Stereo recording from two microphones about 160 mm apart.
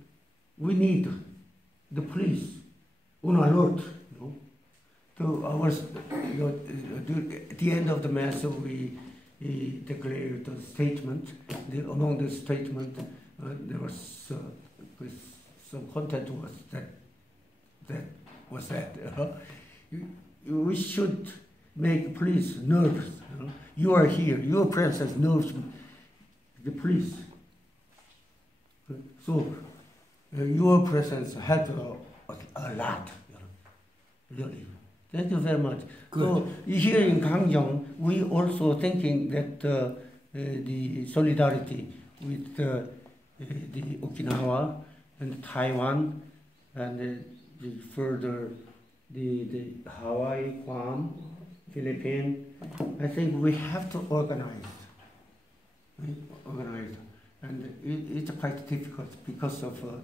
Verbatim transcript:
we need the police on alert, you know. So our, you know, at the end of the Mass, we, we declared a statement. The, among the statement, uh, there was uh, some content was that that was that uh, you, we should make police nervous. You know? You are here. Your presence nerves the police. So uh, your presence helped a, a, a lot, you know, really. Thank you very much. Good. So here in Gangneung, we also thinking that uh, uh, the solidarity with uh, uh, the Okinawa and Taiwan and uh, the further the, the Hawaii, Guam, Philippines, I think we have to organize. Right? Organize. And it, it's quite difficult because of uh,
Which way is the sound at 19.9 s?
10° left (ahead or behind).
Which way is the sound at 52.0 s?
5° left (ahead or behind).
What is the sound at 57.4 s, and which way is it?
Speech, 15° left (ahead or behind).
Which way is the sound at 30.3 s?
20° left (ahead or behind).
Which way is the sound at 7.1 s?
15° left (ahead or behind).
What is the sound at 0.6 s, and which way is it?
Speech, 10° left (ahead or behind).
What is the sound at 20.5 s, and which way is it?
A man's voice, 10° left (ahead or behind).